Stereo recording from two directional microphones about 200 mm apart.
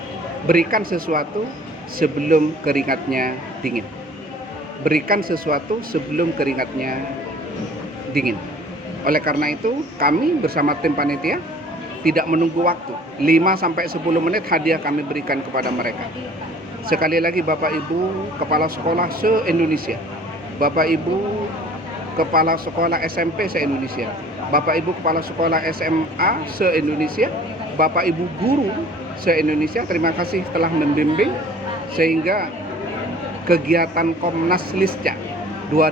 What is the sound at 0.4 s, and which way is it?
A man's voice, 45° right (ahead or behind).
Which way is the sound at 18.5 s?
45° right (ahead or behind).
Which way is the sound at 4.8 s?
45° right (ahead or behind).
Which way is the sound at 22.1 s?
45° right (ahead or behind).